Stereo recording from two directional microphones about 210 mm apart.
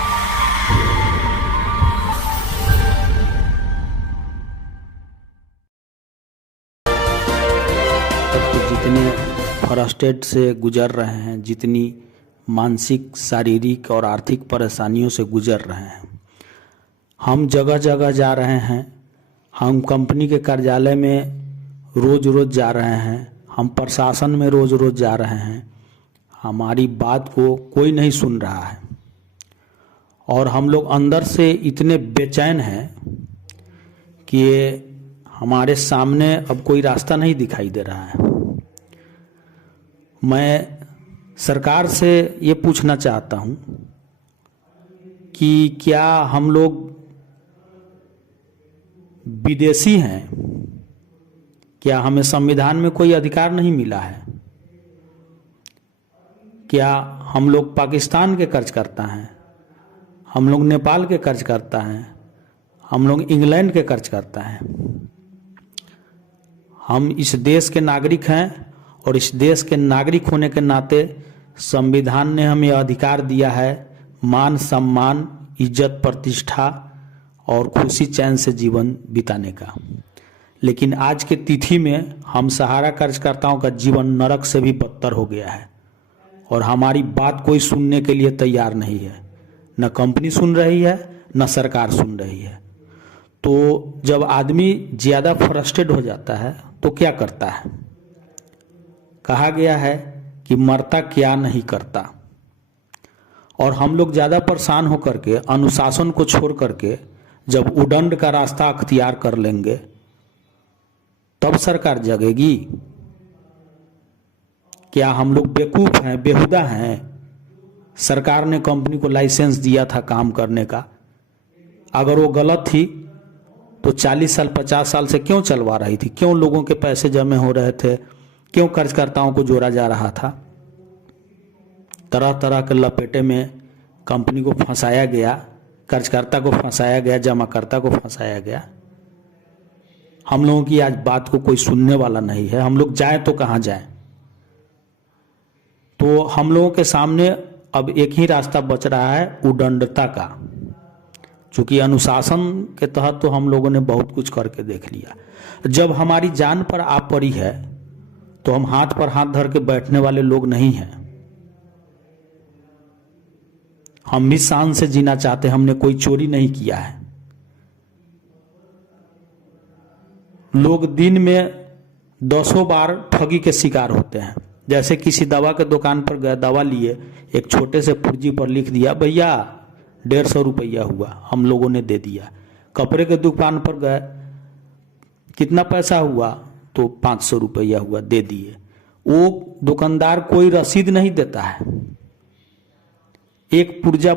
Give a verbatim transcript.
जितने फ्रस्ट्रेट से गुजर रहे हैं, जितनी मानसिक, शारीरिक और आर्थिक परेशानियों से गुजर रहे हैं, हम जगह जगह जा रहे हैं। हम कंपनी के कार्यालय में रोज़ रोज़ जा रहे हैं, हम प्रशासन में रोज़ रोज़ जा रहे हैं, हमारी बात को कोई नहीं सुन रहा है और हम लोग अंदर से इतने बेचैन हैं कि हमारे सामने अब कोई रास्ता नहीं दिखाई दे रहा है। मैं सरकार से ये पूछना चाहता हूँ कि क्या हम लोग विदेशी हैं? क्या हमें संविधान में कोई अधिकार नहीं मिला है? क्या हम लोग पाकिस्तान के कर्ज करता हैं? हम लोग नेपाल के कर्ज करता हैं? हम लोग इंग्लैंड के कर्ज करता हैं? हम इस देश के नागरिक हैं और इस देश के नागरिक होने के नाते संविधान ने हमें अधिकार दिया है मान सम्मान, इज्जत, प्रतिष्ठा और खुशी चैन से जीवन बिताने का। लेकिन आज के तिथि में हम सहारा कर्जकर्ताओं का जीवन नरक से भी बदतर हो गया है और हमारी बात कोई सुनने के लिए तैयार नहीं है। न कंपनी सुन रही है, न सरकार सुन रही है। तो जब आदमी ज़्यादा फ्रस्ट्रेट हो जाता है तो क्या करता है? कहा गया है कि मरता क्या नहीं करता। और हम लोग ज़्यादा परेशान होकर के, अनुशासन को छोड़ करके जब उदंड का रास्ता अख्तियार कर लेंगे तब सरकार जगेगी। क्या हम लोग बेवकूफ़ हैं, बेहुदा हैं? सरकार ने कंपनी को लाइसेंस दिया था काम करने का, अगर वो गलत थी तो चालीस साल पचास साल से क्यों चलवा रही थी? क्यों लोगों के पैसे जमे हो रहे थे? क्यों कर्जकर्ताओं को जोड़ा जा रहा था? तरह तरह के लपेटे में कंपनी को फंसाया गया, कर्जकर्ता को फंसाया गया, जमाकर्ता को फंसाया गया। हम लोगों की आज बात को कोई सुनने वाला नहीं है। हम लोग जाएं तो कहाँ जाएं? तो हम लोगों के सामने अब एक ही रास्ता बच रहा है, उदंडता का। चूँकि अनुशासन के तहत तो हम लोगों ने बहुत कुछ करके देख लिया। जब हमारी जान पर आ पड़ी है तो हम हाथ पर हाथ धर के बैठने वाले लोग नहीं हैं। हम भी शान से जीना चाहते, हमने कोई चोरी नहीं किया है। लोग दिन में दसों बार ठगी के शिकार होते हैं। जैसे किसी दवा के दुकान पर गए, दवा लिए, एक छोटे से पुर्जी पर लिख दिया भैया डेढ़ सौ रुपया हुआ, हम लोगों ने दे दिया। कपड़े के दुकान पर गए, कितना पैसा हुआ? तो पाँच सौ रुपया हुआ, दे दिए। वो दुकानदार कोई रसीद नहीं देता है, एक पुर्जा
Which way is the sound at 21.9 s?
40° right (ahead or behind).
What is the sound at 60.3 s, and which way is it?
A man's voice, 40° right (ahead or behind).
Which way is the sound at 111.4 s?
45° right (ahead or behind).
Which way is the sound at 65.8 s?
40° right (ahead or behind).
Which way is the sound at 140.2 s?
45° right (ahead or behind).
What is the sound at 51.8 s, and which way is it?
A man's voice, 45° right (ahead or behind).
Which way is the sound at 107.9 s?
50° right (ahead or behind).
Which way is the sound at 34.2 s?
45° right (ahead or behind).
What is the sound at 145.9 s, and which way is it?
Speech, 45° right (ahead or behind).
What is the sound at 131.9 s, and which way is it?
Speech, 40° right (ahead or behind).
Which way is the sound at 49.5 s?
45° right (ahead or behind).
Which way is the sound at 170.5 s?
40° right (ahead or behind).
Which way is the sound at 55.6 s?
40° right (ahead or behind).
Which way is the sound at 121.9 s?
45° right (ahead or behind).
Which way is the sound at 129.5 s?
45° right (ahead or behind).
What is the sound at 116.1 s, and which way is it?
A man's voice, 45° right (ahead or behind).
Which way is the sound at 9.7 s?
40° right (ahead or behind).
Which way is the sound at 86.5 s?
45° right (ahead or behind).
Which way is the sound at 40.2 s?
45° right (ahead or behind).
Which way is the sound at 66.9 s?
40° right (ahead or behind).